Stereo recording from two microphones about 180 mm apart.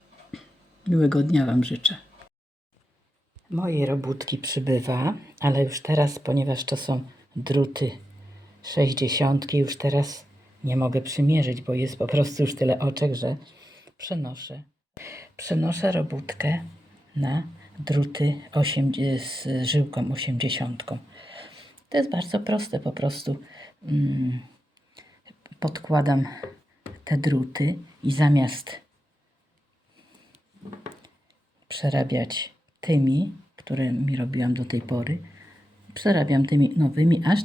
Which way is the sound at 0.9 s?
5° left (ahead or behind).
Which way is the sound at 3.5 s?
15° right (ahead or behind).